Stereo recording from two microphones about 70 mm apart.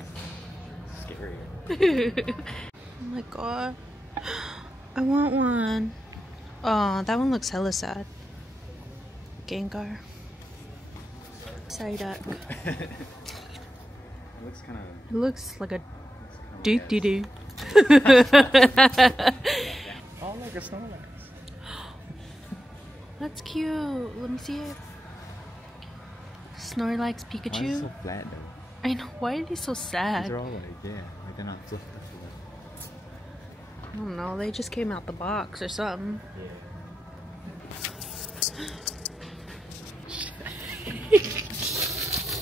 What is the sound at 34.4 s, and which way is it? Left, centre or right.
A woman's voice, centre.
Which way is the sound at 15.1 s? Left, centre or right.
Centre.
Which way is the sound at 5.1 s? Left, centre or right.
Right.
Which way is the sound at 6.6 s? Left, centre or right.
Centre.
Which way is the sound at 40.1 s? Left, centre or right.
Right.